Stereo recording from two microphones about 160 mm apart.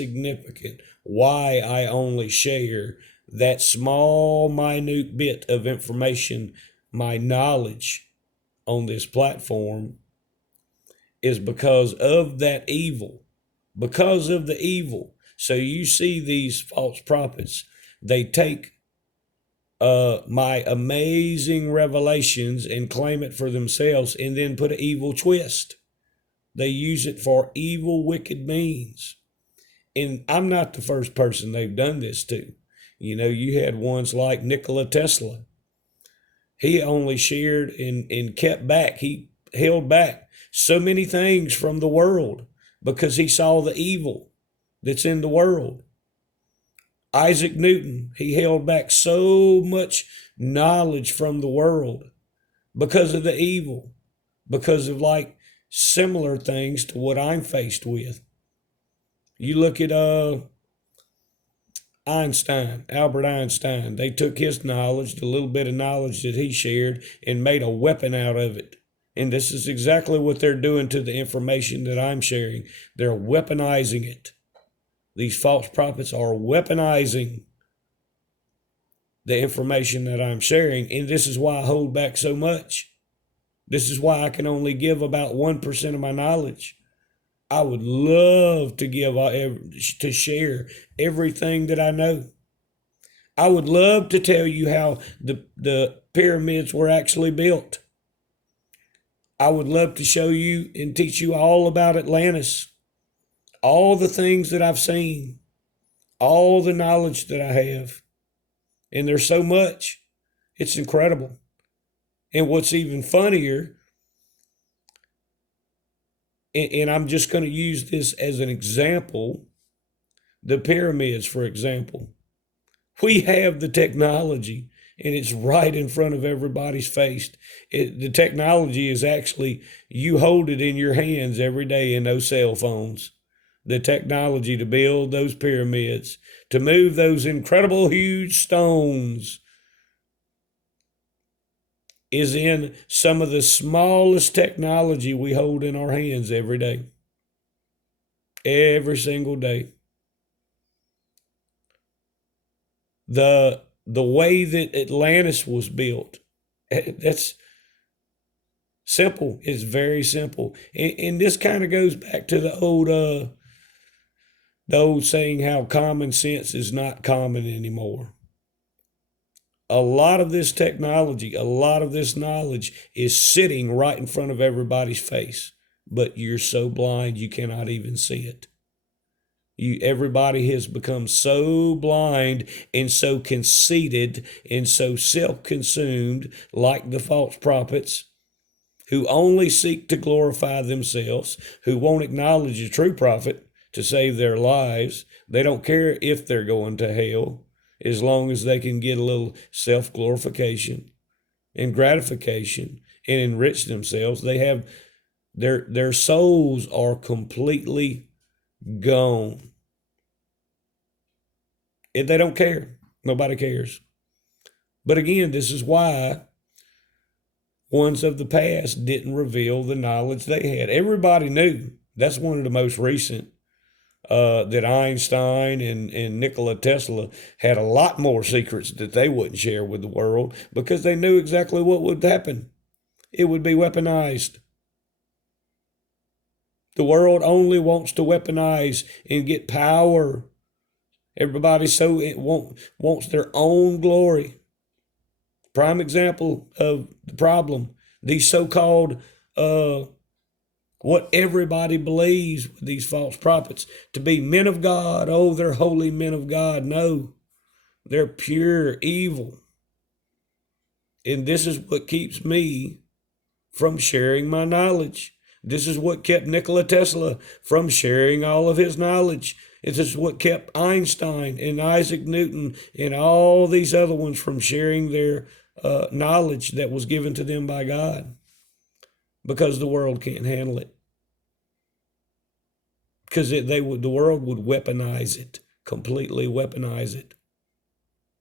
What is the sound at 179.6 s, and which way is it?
Speech, 45° left (ahead or behind).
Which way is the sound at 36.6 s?
45° left (ahead or behind).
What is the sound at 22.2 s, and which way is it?
Speech, 45° left (ahead or behind).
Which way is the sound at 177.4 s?
45° left (ahead or behind).